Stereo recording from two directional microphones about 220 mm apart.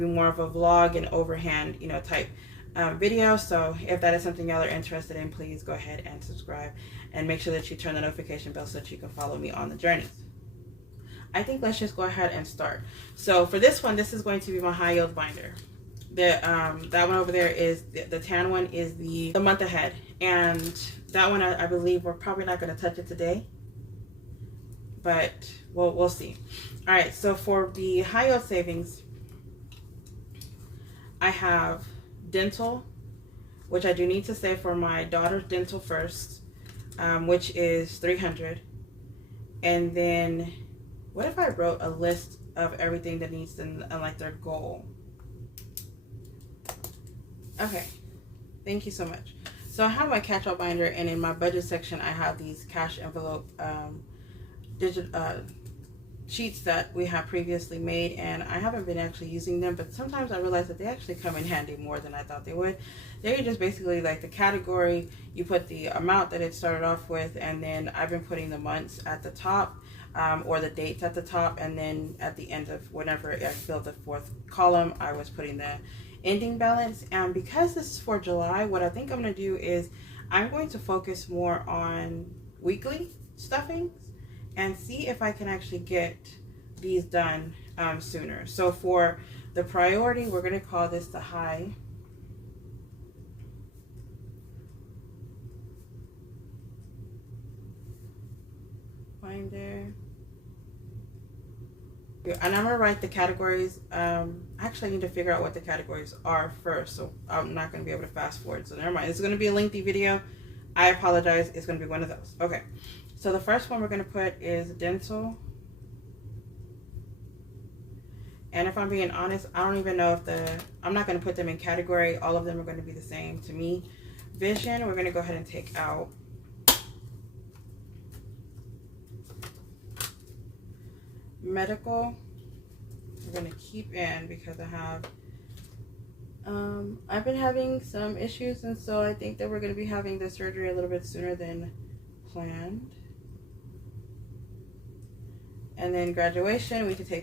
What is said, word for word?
more of a vlog and overhand, you know, type um, video. So if that is something y'all are interested in, please go ahead and subscribe and make sure that you turn the notification bell so that you can follow me on the journeys. I think let's just go ahead and start. So for this one, this is going to be my high yield binder. The um that one over there is the, the tan one is the the month ahead, and that one I, I believe we're probably not going to touch it today, but we'll we'll see. All right, so for the high yield savings, I have dental, which I do need to save for my daughter's dental first, um, which is three hundred, and then what if I wrote a list of everything that needs in, in like their goal? Okay, thank you so much. So I have my catch-all binder, and in my budget section, I have these cash envelope um, digit uh, sheets that we have previously made, and I haven't been actually using them, but sometimes I realize that they actually come in handy more than I thought they would. They're just basically like the category, you put the amount that it started off with, and then I've been putting the months at the top, um, or the dates at the top, and then at the end of whenever I filled the fourth column, I was putting the ending balance. And because this is for July, what I think I'm going to do is I'm going to focus more on weekly stuffings and see if I can actually get these done um, sooner. So for the priority, we're going to call this the high binder. And I'm going to write the categories. Um, actually, I need to figure out what the categories are first, so I'm not going to be able to fast forward. So never mind. It's going to be a lengthy video. I apologize. It's going to be one of those. Okay. So the first one we're going to put is dental. And if I'm being honest, I don't even know if the... I'm not going to put them in category. All of them are going to be the same to me. Vision, we're going to go ahead and take out. Medical, we're going to keep in because I have um I've been having some issues, and so I think that we're going to be having the surgery a little bit sooner than planned. And then graduation, we can take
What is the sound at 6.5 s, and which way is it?
Speech, 35° left (ahead or behind).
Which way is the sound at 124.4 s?
30° left (ahead or behind).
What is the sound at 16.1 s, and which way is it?
Speech, 30° left (ahead or behind).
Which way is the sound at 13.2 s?
30° left (ahead or behind).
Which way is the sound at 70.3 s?
30° left (ahead or behind).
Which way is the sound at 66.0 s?
30° left (ahead or behind).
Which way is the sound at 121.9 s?
30° left (ahead or behind).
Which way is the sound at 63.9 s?
30° left (ahead or behind).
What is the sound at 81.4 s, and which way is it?
Speech, 30° left (ahead or behind).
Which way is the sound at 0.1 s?
35° left (ahead or behind).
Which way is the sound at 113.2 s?
30° left (ahead or behind).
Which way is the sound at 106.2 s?
30° left (ahead or behind).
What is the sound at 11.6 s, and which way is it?
Speech, 25° left (ahead or behind).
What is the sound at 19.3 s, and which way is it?
Speech, 30° left (ahead or behind).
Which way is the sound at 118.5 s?
30° left (ahead or behind).